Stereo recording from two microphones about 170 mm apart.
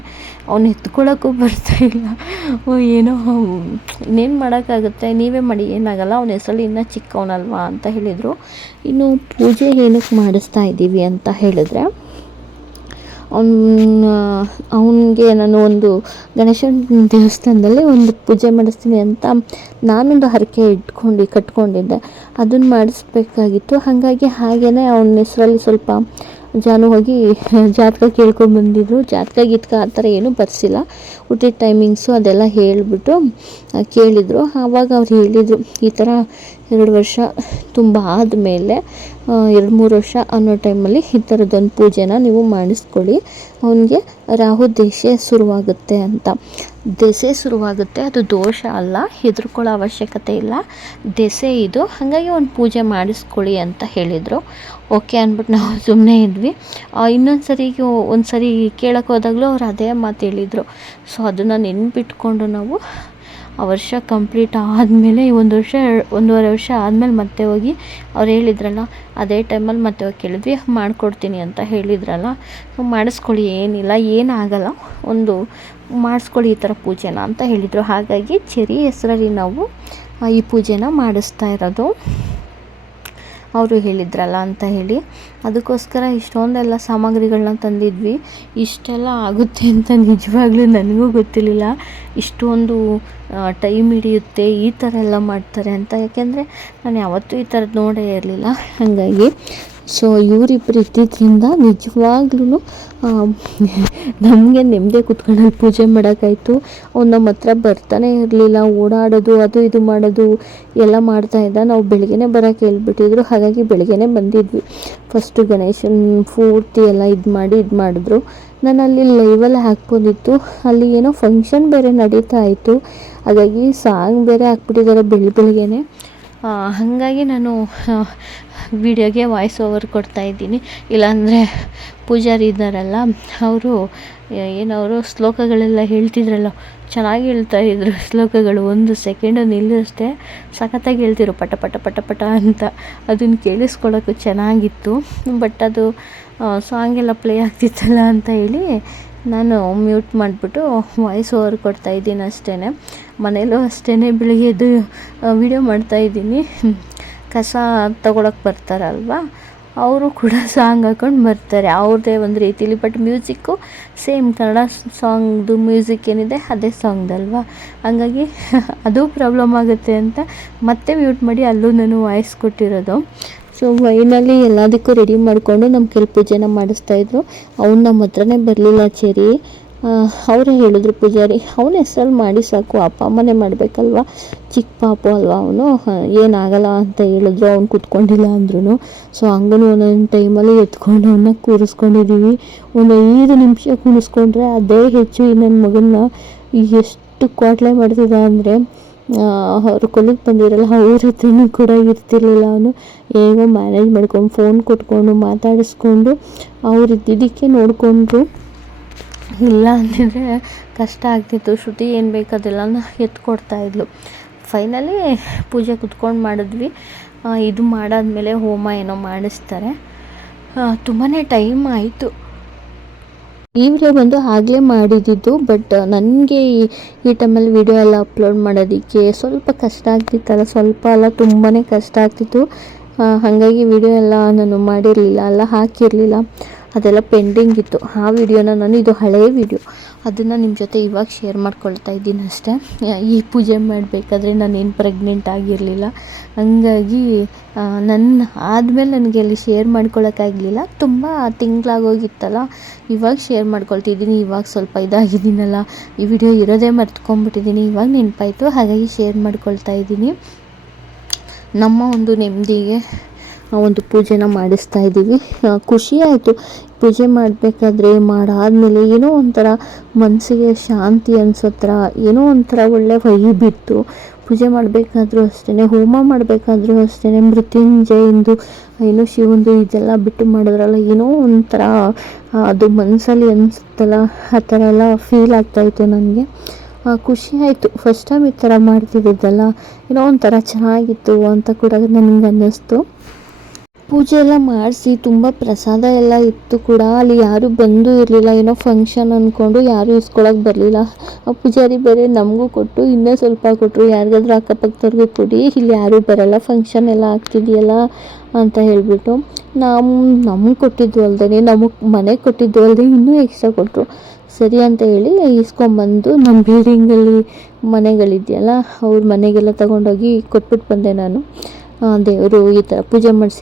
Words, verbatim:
ಅವ್ನು ಎತ್ಕೊಳ್ಳೋಕ್ಕೂ ಬರ್ತಾಯಿಲ್ಲ. ಏನೋ ಇನ್ನೇನು ಮಾಡೋಕ್ಕಾಗುತ್ತೆ, ನೀವೇ ಮಾಡಿ ಏನಾಗಲ್ಲ, ಅವನ ಹೆಸರಲ್ಲಿ ಇನ್ನೂ ಚಿಕ್ಕವನಲ್ವಾ ಅಂತ ಹೇಳಿದರು. ಇನ್ನು ಪೂಜೆ ಏನಕ್ಕೆ ಮಾಡಿಸ್ತಾ ಇದ್ದೀವಿ ಅಂತ ಹೇಳಿದ್ರೆ, ಅವನ ಅವನಿಗೆ ನಾನು ಒಂದು ಗಣೇಶನ ದೇವಸ್ಥಾನದಲ್ಲಿ ಒಂದು ಪೂಜೆ ಮಾಡಿಸ್ತೀನಿ ಅಂತ ನಾನೊಂದು ಹರಕೆ ಇಟ್ಕೊಂಡು ಕಟ್ಕೊಂಡಿದ್ದೆ, ಅದನ್ನು ಮಾಡಿಸ್ಬೇಕಾಗಿತ್ತು. ಹಾಗಾಗಿ ಹಾಗೇ ಅವನ ಹೆಸರಲ್ಲಿ ಸ್ವಲ್ಪ ಜಾನು ಹೋಗಿ ಜಾತಕ ಕೇಳ್ಕೊಂಬಂದಿದ್ರು. ಜಾತಕ ಗೀತಕ ಆ ಥರ ಏನೂ ಬರ್ಸಿಲ್ಲ, ಹುಟ್ಟಿದ ಟೈಮಿಂಗ್ಸು ಅದೆಲ್ಲ ಹೇಳಿಬಿಟ್ಟು ಕೇಳಿದರು. ಆವಾಗ ಅವ್ರು ಹೇಳಿದರು, ಈ ಥರ ಎರಡು ವರ್ಷ ತುಂಬ ಆದಮೇಲೆ ಎರಡು ಮೂರು ವರ್ಷ ಅನ್ನೋ ಟೈಮಲ್ಲಿ ಈ ಥರದ್ದೊಂದು ಪೂಜೆನ ನೀವು ಮಾಡಿಸ್ಕೊಳ್ಳಿ, ಅವನಿಗೆ ರಾಹು ದಶೆ ಶುರುವಾಗುತ್ತೆ ಅಂತ. ದೆಸೆ ಶುರುವಾಗುತ್ತೆ, ಅದು ದೋಷ ಅಲ್ಲ, ಹೆದರ್ಕೊಳ್ಳೋ ಅವಶ್ಯಕತೆ ಇಲ್ಲ, ದೆಸೆ ಇದು. ಹಾಗಾಗಿ ಒಂದು ಪೂಜೆ ಮಾಡಿಸ್ಕೊಳ್ಳಿ ಅಂತ ಹೇಳಿದರು. ಓಕೆ ಅಂದ್ಬಿಟ್ಟು ನಾವು ಸುಮ್ಮನೆ ಇದ್ವಿ. ಇನ್ನೊಂದು ಸರಿಗೆ ಒಂದು ಸರಿ ಕೇಳೋಕ್ಕೆ ಹೋದಾಗಲೂ ಅವ್ರು ಅದೇ ಮಾತು ಹೇಳಿದರು. ಸೊ ಅದನ್ನು ನೆನ್ಪಿಟ್ಕೊಂಡು ನಾವು ಆ ವರ್ಷ ಕಂಪ್ಲೀಟ್ ಆದಮೇಲೆ ಒಂದು ವರ್ಷ ಒಂದೂವರೆ ವರ್ಷ ಆದಮೇಲೆ ಮತ್ತೆ ಹೋಗಿ ಅವ್ರು ಹೇಳಿದ್ರಲ್ಲ, ಅದೇ ಟೈಮಲ್ಲಿ ಮತ್ತೆ ಹೋಗಿ ಕೇಳಿದ್ವಿ, ಮಾಡಿಕೊಡ್ತೀನಿ ಅಂತ ಹೇಳಿದ್ರಲ್ಲ. ಸೊ ಮಾಡಿಸ್ಕೊಳ್ಳಿ, ಏನಿಲ್ಲ, ಏನಾಗಲ್ಲ, ಒಂದು ಮಾಡಿಸ್ಕೊಳ್ಳಿ ಈ ಥರ ಪೂಜೆನ ಅಂತ ಹೇಳಿದರು. ಹಾಗಾಗಿ ಚೆರಿ ಹೆಸರಲ್ಲಿ ನಾವು ಈ ಪೂಜೆನ ಮಾಡಿಸ್ತಾ ಇರೋದು, ಅವರು ಹೇಳಿದ್ರಲ್ಲ ಅಂತ ಹೇಳಿ. ಅದಕ್ಕೋಸ್ಕರ ಇಷ್ಟೊಂದೆಲ್ಲ ಸಾಮಗ್ರಿಗಳನ್ನ ತಂದಿದ್ವಿ. ಇಷ್ಟೆಲ್ಲ ಆಗುತ್ತೆ ಅಂತ ನಿಜವಾಗ್ಲೂ ನನಗೂ ಗೊತ್ತಿರಲಿಲ್ಲ, ಇಷ್ಟೊಂದು ಟೈಮ್ ಹಿಡಿಯುತ್ತೆ, ಈ ಥರ ಎಲ್ಲ ಮಾಡ್ತಾರೆ ಅಂತ. ಯಾಕೆಂದರೆ ನಾನು ಯಾವತ್ತೂ ಈ ಥರದ್ದು ನೋಡೇ ಇರಲಿಲ್ಲ. ಹಾಗಾಗಿ ಸೊ ಇವರಿಬ್ಬರು ಇದ್ದಿದ್ದರಿಂದ ನಿಜವಾಗ್ಲೂ ನಮಗೆ ನೆಮ್ಮದಿ ಕೂತ್ಕೊಂಡಲ್ಲಿ ಪೂಜೆ ಮಾಡೋಕ್ಕಾಯ್ತು. ಅವ್ನು ನಮ್ಮ ಹತ್ರ ಬರ್ತಾನೆ ಇರಲಿಲ್ಲ, ಓಡಾಡೋದು ಅದು ಇದು ಮಾಡೋದು ಎಲ್ಲ ಮಾಡ್ತಾಯಿದ್ದ. ನಾವು ಬೆಳಗ್ಗೆನೇ ಬರೋಕ್ಕೆ ಹೇಳ್ಬಿಟ್ಟಿದ್ರು, ಹಾಗಾಗಿ ಬೆಳಗ್ಗೆನೇ ಬಂದಿದ್ವಿ. ಫಸ್ಟು ಗಣೇಶನ ಪೂರ್ತಿ ಎಲ್ಲ ಇದು ಮಾಡಿ ಇದು ಮಾಡಿದ್ರು. ನಾನು ಅಲ್ಲಿ ಲೈವಲ್ಲಿ ಹಾಕ್ಬೋದಿತ್ತು, ಅಲ್ಲಿ ಏನೋ ಫಂಕ್ಷನ್ ಬೇರೆ ನಡೀತಾ ಇತ್ತು, ಹಾಗಾಗಿ ಸಾಂಗ್ ಬೇರೆ ಹಾಕ್ಬಿಟ್ಟಿದ್ದಾರೆ ಬೆಳ ಬೆಳಗ್ಗೆನೆ. ಹಾಗಾಗಿ ನಾನು ವಿಡಿಯೋಗೆ ವಾಯ್ಸ್ ಓವರ್ ಕೊಡ್ತಾಯಿದ್ದೀನಿ. ಇಲ್ಲಾಂದರೆ ಪೂಜಾರಿ ಇದ್ದಾರಲ್ಲ, ಅವರು ಏನವರು ಶ್ಲೋಕಗಳೆಲ್ಲ ಹೇಳ್ತಿದ್ರಲ್ಲ, ಚೆನ್ನಾಗಿ ಹೇಳ್ತಾಯಿದ್ರು ಶ್ಲೋಕಗಳು, ಒಂದು ಸೆಕೆಂಡು ನಿಲ್ಲಷ್ಟೇ ಸಖತ್ತಾಗಿ ಹೇಳ್ತಿದ್ರು ಪಟ ಪಟ ಪಟ ಪಟ ಅಂತ. ಅದನ್ನು ಕೇಳಿಸ್ಕೊಳ್ಳೋಕ್ಕೂ ಚೆನ್ನಾಗಿತ್ತು. ಬಟ್ ಅದು ಸಾಂಗೆಲ್ಲ ಪ್ಲೇ ಆಗ್ತಿತ್ತಲ್ಲ ಅಂತ ಹೇಳಿ ನಾನು ಮ್ಯೂಟ್ ಮಾಡಿಬಿಟ್ಟು ವಾಯ್ಸ್ ಓವರ್ ಕೊಡ್ತಾಯಿದ್ದೀನಿ ಅಷ್ಟೇ. ಮನೇಲೂ ಅಷ್ಟೇ, ಬೆಳಿಗ್ಗೆ ಎದ್ದು ವಿಡಿಯೋ ಮಾಡ್ತಾಯಿದ್ದೀನಿ. ಕಸ ತೊಗೊಳಕ್ಕೆ ಬರ್ತಾರಲ್ವ, ಅವರು ಕೂಡ ಸಾಂಗ್ ಹಾಕೊಂಡು ಬರ್ತಾರೆ, ಅವ್ರದ್ದೇ ಒಂದು ರೀತಿಲಿ. But music same Kannada ಸಾಂಗ್ದು music ಏನಿದೆ ಅದೇ ಸಾಂಗ್ದಲ್ವಾ, ಹಂಗಾಗಿ ಅದು ಪ್ರಾಬ್ಲಮ್ ಆಗುತ್ತೆ ಅಂತ ಮತ್ತೆ ಮ್ಯೂಟ್ ಮಾಡಿ ಅಲ್ಲೂ ನಾನು ವಾಯ್ಸ್ ಕೊಟ್ಟಿರೋದು. ಸೊ ಫೈನಲಿ ಎಲ್ಲದಕ್ಕೂ ರೆಡಿ ಮಾಡಿಕೊಂಡು ನಮ್ಮ ಕೈಲಿ ಪೂಜೆನ ಮಾಡಿಸ್ತಾಯಿದ್ರು. ಅವ್ನು ನಮ್ಮ ಹತ್ರನೇ ಬರಲಿಲ್ಲ ಚೇರಿ, ಅವರೇ ಹೇಳಿದ್ರು ಪೂಜಾರಿ ಅವನ ಹೆಸರಲ್ಲಿ ಮಾಡಿ ಸಾಕು, ಅಪ್ಪ ಅಮ್ಮನೇ ಮಾಡಬೇಕಲ್ವ, ಚಿಕ್ಕ ಪಾಪು ಅಲ್ವಾ ಅವನು, ಏನಾಗಲ್ಲ ಅಂತ ಹೇಳಿದ್ರು. ಅವ್ನು ಕೂತ್ಕೊಂಡಿಲ್ಲ ಅಂದ್ರೂ. ಸೊ ಹಂಗೂ ಒಂದೊಂದು ಟೈಮಲ್ಲಿ ಎತ್ಕೊಂಡು ಅವನ್ನ ಕೂರಿಸ್ಕೊಂಡಿದ್ದೀವಿ. ಒಂದು ಐದು ನಿಮಿಷ ಕೂರಿಸ್ಕೊಂಡ್ರೆ ಅದೇ ಹೆಚ್ಚು. ಈ ನನ್ನ ಮಗನ್ನ ಎಷ್ಟು ಕ್ವಾಟ್ಲೆ ಮಾಡ್ತಿದ್ದ ಅಂದರೆ ಅವ್ರ ಕೊಲ್ಲಿಗೆ ಬಂದಿರಲ್ಲ ಅವ್ರ ಹತ್ರನೂ ಕೂಡ ಇರ್ತಿರ್ಲಿಲ್ಲ. ಅವನು ಹೇಗೋ ಮ್ಯಾನೇಜ್ ಮಾಡ್ಕೊಂಡು ಫೋನ್ ಕೊಟ್ಕೊಂಡು ಮಾತಾಡಿಸ್ಕೊಂಡು ಅವ್ರು ಇದ್ದಿದ್ದಕ್ಕೆ ನೋಡಿಕೊಂಡ್ರು. ಇಲ್ಲ ಅಂದಿದ್ರೆ ಕಷ್ಟ ಆಗ್ತಿತ್ತು. ಶ್ರುತಿ ಏನು ಬೇಕಾದೆಲ್ಲ ಎತ್ಕೊಡ್ತಾಯಿದ್ಲು. ಫೈನಲಿ ಪೂಜೆ ಕುತ್ಕೊಂಡು ಮಾಡಿದ್ವಿ. ಇದು ಮಾಡಾದ್ಮೇಲೆ ಹೋಮ ಏನೋ ಮಾಡಿಸ್ತಾರೆ. ತುಂಬಾ ಟೈಮ್ ಆಯಿತು. ಈ ವಿಡಿಯೋ ಬಂದು ಆಗಲೇ ಮಾಡಿದ್ದು, ಬಟ್ ನನಗೆ ಈ ಟೈಮಲ್ಲಿ ವಿಡಿಯೋ ಎಲ್ಲ ಅಪ್ಲೋಡ್ ಮಾಡೋದಕ್ಕೆ ಸ್ವಲ್ಪ ಕಷ್ಟ ಆಗ್ತಿತ್ತಲ್ಲ, ಸ್ವಲ್ಪ ಅಲ್ಲ ತುಂಬಾ ಕಷ್ಟ ಆಗ್ತಿತ್ತು. ಹಾಗಾಗಿ ವಿಡಿಯೋ ಎಲ್ಲ ನಾನು ಮಾಡಿರಲಿಲ್ಲ, ಎಲ್ಲ ಹಾಕಿರಲಿಲ್ಲ, ಅದೆಲ್ಲ ಪೆಂಡಿಂಗ್ ಇತ್ತು. ಆ ವಿಡಿಯೋನ ನಾನು, ಇದು ಹಳೆಯ ವಿಡಿಯೋ, ಅದನ್ನು ನಿಮ್ಮ ಜೊತೆ ಇವಾಗ ಶೇರ್ ಮಾಡ್ಕೊಳ್ತಾ ಇದ್ದೀನಿ ಅಷ್ಟೇ. ಈ ಪೂಜೆ ಮಾಡಬೇಕಾದ್ರೆ ನಾನೇನು ಪ್ರೆಗ್ನೆಂಟ್ ಆಗಿರಲಿಲ್ಲ, ಹಂಗಾಗಿ ನನ್ನ ಆದಮೇಲೆ ನನಗೆ ಅಲ್ಲಿ ಶೇರ್ ಮಾಡ್ಕೊಳ್ಳೋಕ್ಕಾಗಲಿಲ್ಲ. ತುಂಬ ತಿಂಗಳಾಗೋಗಿತ್ತಲ್ಲ, ಇವಾಗ ಶೇರ್ ಮಾಡ್ಕೊಳ್ತಿದ್ದೀನಿ. ಇವಾಗ ಸ್ವಲ್ಪ ಇದಾಗಿದ್ದೀನಲ್ಲ, ಈ ವಿಡಿಯೋ ಇರೋದೇ ಮರ್ತ್ಕೊಂಡ್ಬಿಟ್ಟಿದ್ದೀನಿ. ಇವಾಗ ನೆನಪಾಯಿತು, ಹಾಗಾಗಿ ಶೇರ್ ಮಾಡ್ಕೊಳ್ತಾ ಇದ್ದೀನಿ. ನಮ್ಮ ಒಂದು ನೆಮ್ಮದಿಗೆ ಒಂದು ಪೂಜೆನ ಮಾಡಿಸ್ತಾ ಇದ್ದೀವಿ. ಖುಷಿ ಆಯಿತು ಪೂಜೆ ಮಾಡಬೇಕಾದ್ರೆ. ಮಾಡಾದ್ಮೇಲೆ ಏನೋ ಒಂಥರ ಮನಸ್ಸಿಗೆ ಶಾಂತಿ ಅನ್ಸೋತ್ರ, ಏನೋ ಒಂಥರ ಒಳ್ಳೆ ವೈಬಿತ್ತು. ಪೂಜೆ ಮಾಡಬೇಕಾದ್ರೂ ಅಷ್ಟೇ, ಹೋಮ ಮಾಡಬೇಕಾದ್ರೂ ಅಷ್ಟೇ, ಮೃತ್ಯುಂಜಯಂದು ಏನೋ ಶಿವಂದು ಇದೆಲ್ಲ ಬಿಟ್ಟು ಮಾಡಿದ್ರಲ್ಲ, ಏನೋ ಒಂಥರ ಅದು ಮನಸ್ಸಲ್ಲಿ ಅನಿಸುತ್ತಲ್ಲ, ಆ ಥರ ಎಲ್ಲ ಫೀಲ್ ಆಗ್ತಾಯಿತ್ತು ನನಗೆ. ಖುಷಿ ಆಯಿತು. ಫಸ್ಟ್ ಟೈಮ್ ಈ ಥರ ಮಾಡ್ತಿದ್ದಲ್ಲ, ಏನೋ ಒಂಥರ ಚೆನ್ನಾಗಿತ್ತು ಅಂತ ಕೂಡ ನನಗೆ ಅನ್ನಿಸ್ತು. ಪೂಜೆ ಎಲ್ಲ ಮಾಡಿಸಿ ತುಂಬ ಪ್ರಸಾದ ಎಲ್ಲ ಇತ್ತು ಕೂಡ. ಅಲ್ಲಿ ಯಾರೂ ಬಂದೂ ಇರಲಿಲ್ಲ, ಏನೋ ಫಂಕ್ಷನ್ ಅಂದ್ಕೊಂಡು ಯಾರೂ ಇಸ್ಕೊಳಕ್ಕೆ ಬರಲಿಲ್ಲ. ಆ ಪೂಜಾರಿ ಬೇರೆ ನಮಗೂ ಕೊಟ್ಟು ಇನ್ನೂ ಸ್ವಲ್ಪ ಕೊಟ್ಟರು, ಯಾರಿಗಾದ್ರೂ ಅಕ್ಕಪಕ್ಕದವ್ರಿಗೂ ಕೊಡಿ, ಇಲ್ಲಿ ಯಾರೂ ಬರೋಲ್ಲ, ಫಂಕ್ಷನ್ ಎಲ್ಲ ಆಗ್ತಿದೆಯಲ್ಲ ಅಂತ ಹೇಳಿಬಿಟ್ಟು ನಾವು ನಮಗೆ ಕೊಟ್ಟಿದ್ದು ಅಲ್ಲದೆ ನಮಗೆ ಮನೆಗೆ ಕೊಟ್ಟಿದ್ದು ಅಲ್ಲದೆ ಇನ್ನೂ ಎಕ್ಸ್ಟ್ರಾ ಕೊಟ್ಟರು. ಸರಿ ಅಂತ ಹೇಳಿ ಇಸ್ಕೊಂಬಂದು ನಮ್ಮ ಬಿಲ್ಡಿಂಗಲ್ಲಿ ಮನೆಗಳಿದೆಯಲ್ಲ ಅವ್ರ ಮನೆಗೆಲ್ಲ ತೊಗೊಂಡೋಗಿ ಕೊಟ್ಬಿಟ್ಟು ಬಂದೆ ನಾನು. ದೇವರು ಈ ಥರ ಪೂಜೆ ಮಾಡಿಸಿ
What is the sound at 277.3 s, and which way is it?
Speech, 20° right (ahead or behind).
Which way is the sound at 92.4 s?
10° right (ahead or behind).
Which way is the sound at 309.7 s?
10° right (ahead or behind).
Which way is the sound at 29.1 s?
15° right (ahead or behind).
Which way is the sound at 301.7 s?
25° right (ahead or behind).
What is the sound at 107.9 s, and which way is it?
Speech, 15° right (ahead or behind).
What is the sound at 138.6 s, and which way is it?
A woman's voice, 5° right (ahead or behind).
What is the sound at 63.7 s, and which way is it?
A woman's voice, 5° right (ahead or behind).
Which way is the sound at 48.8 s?
10° right (ahead or behind).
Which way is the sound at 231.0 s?
20° right (ahead or behind).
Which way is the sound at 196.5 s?
25° right (ahead or behind).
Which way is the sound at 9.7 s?
20° right (ahead or behind).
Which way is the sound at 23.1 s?
15° right (ahead or behind).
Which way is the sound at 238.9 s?
25° right (ahead or behind).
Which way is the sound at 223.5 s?
25° right (ahead or behind).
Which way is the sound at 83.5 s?
15° right (ahead or behind).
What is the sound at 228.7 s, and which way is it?
A woman's voice, 20° right (ahead or behind).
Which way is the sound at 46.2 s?
20° right (ahead or behind).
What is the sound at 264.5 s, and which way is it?
A woman's voice, 15° right (ahead or behind).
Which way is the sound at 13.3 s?
5° right (ahead or behind).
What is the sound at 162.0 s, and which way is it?
A woman's voice, 10° right (ahead or behind).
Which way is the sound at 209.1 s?
20° right (ahead or behind).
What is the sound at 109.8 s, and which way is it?
A woman's voice, 5° right (ahead or behind).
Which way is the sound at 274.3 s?
15° right (ahead or behind).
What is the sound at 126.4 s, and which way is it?
A woman's voice, 5° right (ahead or behind).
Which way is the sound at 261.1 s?
15° right (ahead or behind).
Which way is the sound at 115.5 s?
15° right (ahead or behind).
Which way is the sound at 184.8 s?
25° right (ahead or behind).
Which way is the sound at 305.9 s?
20° right (ahead or behind).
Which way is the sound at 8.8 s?
30° right (ahead or behind).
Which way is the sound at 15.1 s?
15° right (ahead or behind).